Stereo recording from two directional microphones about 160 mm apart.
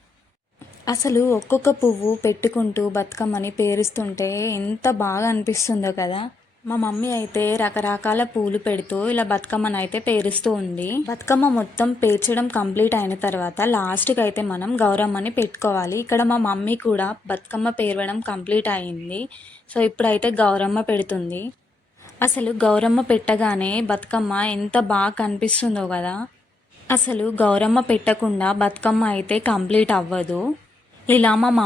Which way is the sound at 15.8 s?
20° left (ahead or behind).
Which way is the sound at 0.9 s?
15° left (ahead or behind).